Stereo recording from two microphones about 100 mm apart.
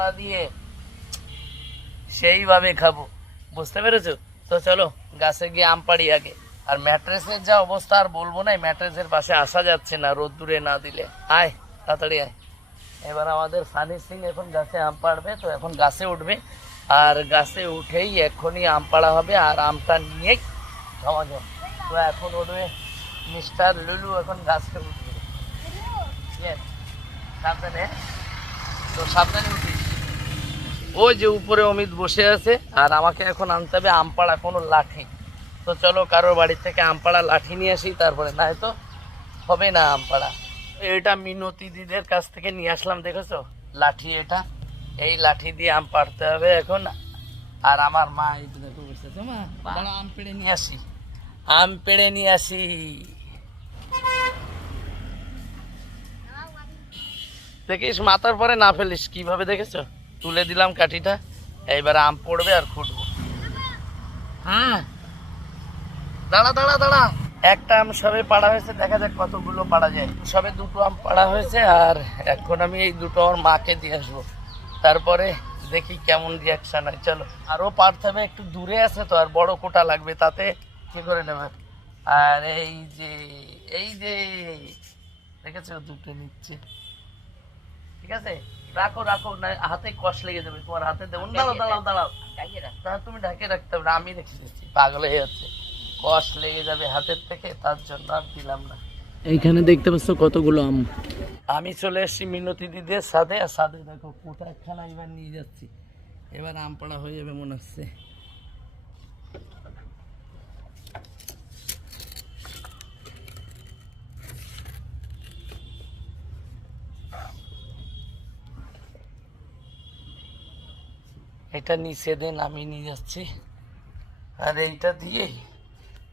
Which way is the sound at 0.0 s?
30° right (ahead or behind).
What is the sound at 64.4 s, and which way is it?
Speech, 10° right (ahead or behind).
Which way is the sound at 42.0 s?
20° right (ahead or behind).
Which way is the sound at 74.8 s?
35° right (ahead or behind).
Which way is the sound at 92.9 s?
20° right (ahead or behind).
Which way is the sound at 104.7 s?
80° right.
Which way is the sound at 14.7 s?
35° right (ahead or behind).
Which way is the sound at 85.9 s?
50° right (ahead or behind).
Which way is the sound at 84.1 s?
45° right (ahead or behind).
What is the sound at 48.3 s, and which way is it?
Speech, 60° right (ahead or behind).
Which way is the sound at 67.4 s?
30° right (ahead or behind).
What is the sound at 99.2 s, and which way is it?
Speech, centre (ahead or behind).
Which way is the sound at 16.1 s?
25° right (ahead or behind).